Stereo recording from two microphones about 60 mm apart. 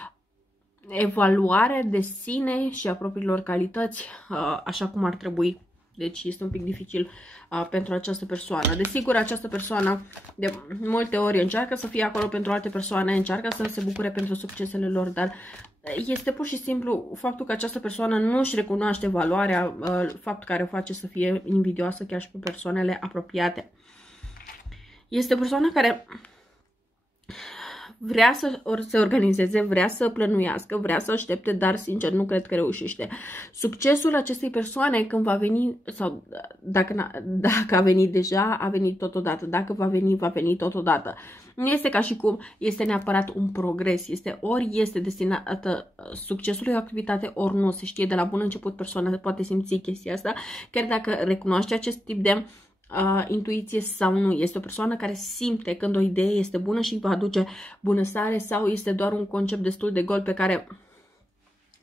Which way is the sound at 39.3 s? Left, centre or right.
Left.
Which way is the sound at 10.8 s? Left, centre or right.
Left.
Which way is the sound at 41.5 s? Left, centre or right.
Left.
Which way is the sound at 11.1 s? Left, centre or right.
Left.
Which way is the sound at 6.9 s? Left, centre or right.
Left.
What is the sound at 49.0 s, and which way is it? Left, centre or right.
Speech, centre.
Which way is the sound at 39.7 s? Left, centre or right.
Left.